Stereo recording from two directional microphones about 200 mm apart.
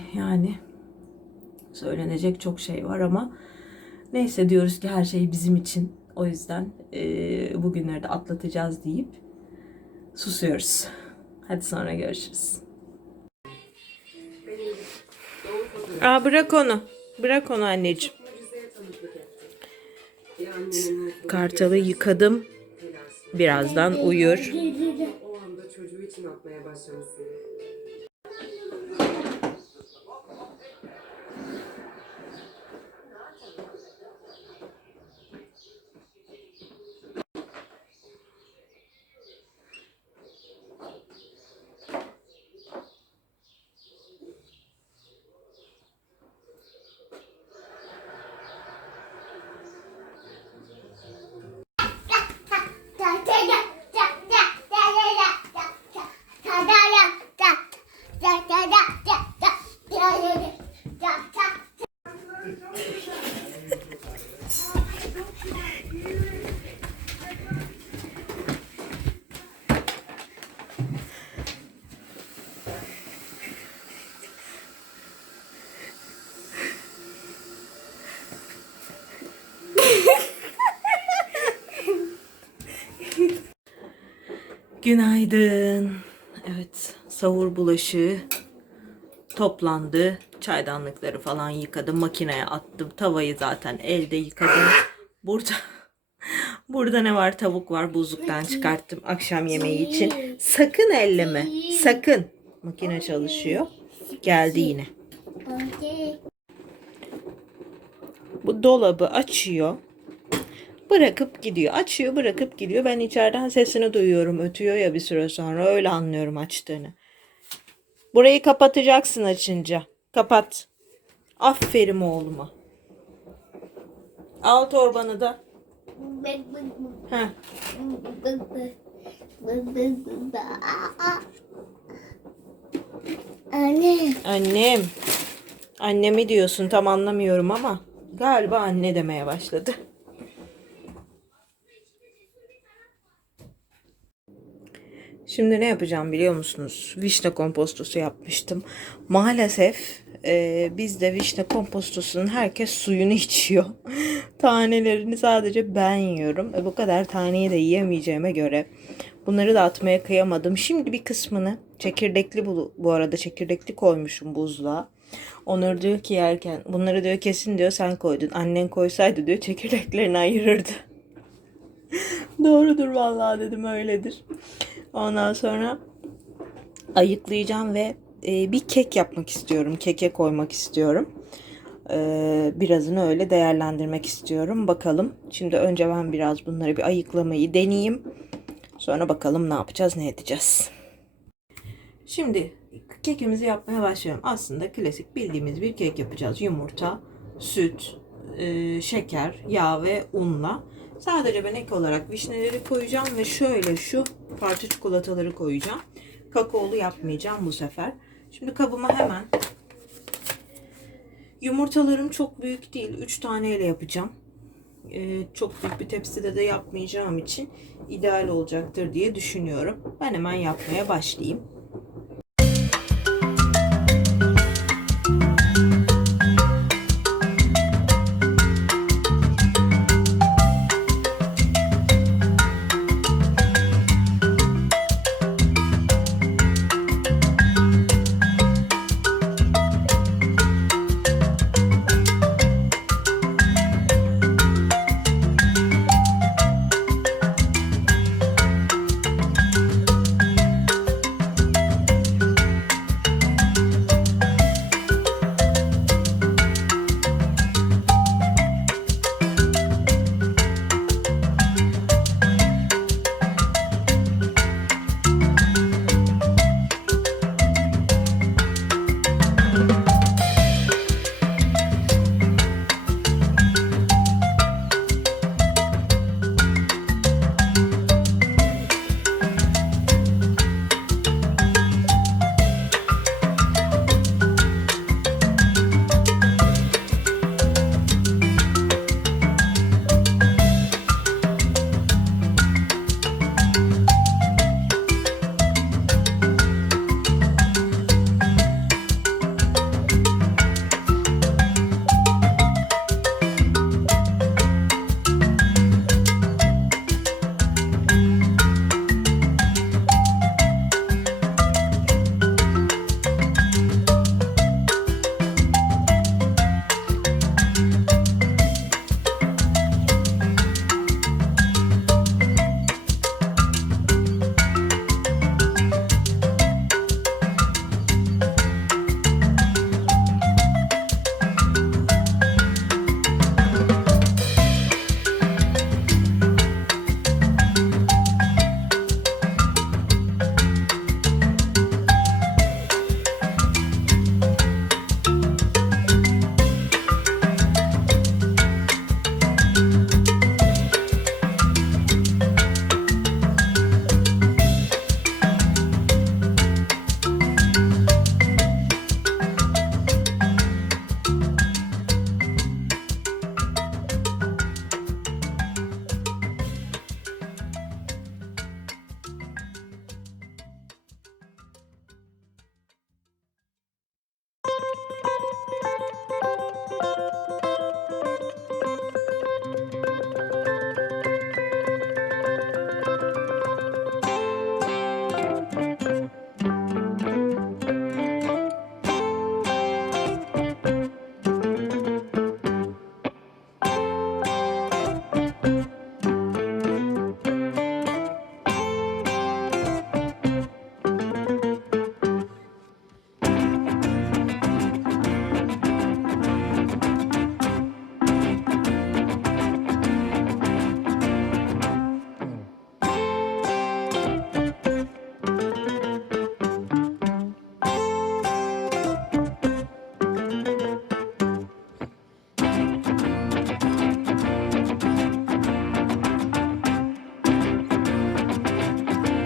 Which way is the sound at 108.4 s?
5° left (ahead or behind).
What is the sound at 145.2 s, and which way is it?
Speech, centre (ahead or behind).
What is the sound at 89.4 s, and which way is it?
Speech, centre (ahead or behind).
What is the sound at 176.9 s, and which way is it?
Speech, centre (ahead or behind).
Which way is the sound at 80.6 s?
5° left (ahead or behind).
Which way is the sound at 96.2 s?
Centre (ahead or behind).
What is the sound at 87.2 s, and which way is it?
Speech, 5° left (ahead or behind).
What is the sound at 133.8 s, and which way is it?
Speech, centre (ahead or behind).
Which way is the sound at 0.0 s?
Centre (ahead or behind).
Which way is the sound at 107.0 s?
10° left (ahead or behind).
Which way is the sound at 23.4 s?
5° right (ahead or behind).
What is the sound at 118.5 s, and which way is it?
Speech, 10° right (ahead or behind).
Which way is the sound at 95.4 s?
Centre (ahead or behind).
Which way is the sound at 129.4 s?
45° left (ahead or behind).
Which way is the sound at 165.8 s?
5° right (ahead or behind).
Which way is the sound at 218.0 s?
40° left (ahead or behind).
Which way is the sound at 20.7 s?
Centre (ahead or behind).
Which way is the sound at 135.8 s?
Centre (ahead or behind).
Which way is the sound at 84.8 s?
Centre (ahead or behind).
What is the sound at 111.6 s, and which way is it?
Speech, 5° left (ahead or behind).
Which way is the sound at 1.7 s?
Centre (ahead or behind).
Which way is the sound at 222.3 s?
5° right (ahead or behind).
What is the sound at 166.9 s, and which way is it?
Speech, centre (ahead or behind).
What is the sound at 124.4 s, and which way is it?
Speech, 30° right (ahead or behind).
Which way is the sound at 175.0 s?
5° left (ahead or behind).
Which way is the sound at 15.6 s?
5° right (ahead or behind).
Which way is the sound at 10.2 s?
Centre (ahead or behind).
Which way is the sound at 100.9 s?
5° left (ahead or behind).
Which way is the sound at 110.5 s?
Centre (ahead or behind).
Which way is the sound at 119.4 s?
5° left (ahead or behind).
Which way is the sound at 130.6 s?
20° left (ahead or behind).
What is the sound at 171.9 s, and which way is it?
Speech, 15° left (ahead or behind).